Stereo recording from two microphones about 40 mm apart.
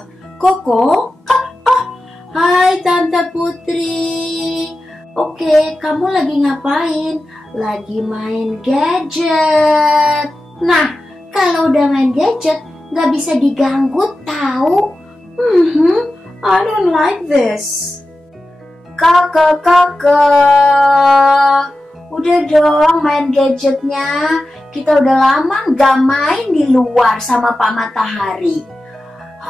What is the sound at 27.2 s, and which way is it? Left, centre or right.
A woman's voice, centre.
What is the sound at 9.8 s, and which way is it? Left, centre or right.
A child's voice, centre.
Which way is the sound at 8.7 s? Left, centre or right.
Centre.